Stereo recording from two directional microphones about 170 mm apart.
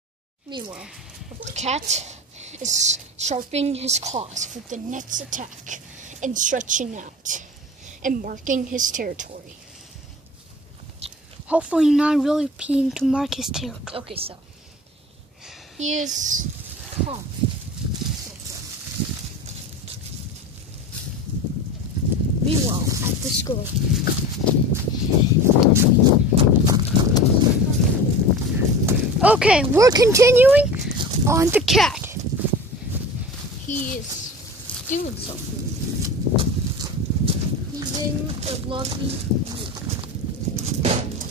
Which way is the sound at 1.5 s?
40° right (ahead or behind).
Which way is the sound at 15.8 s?
45° right (ahead or behind).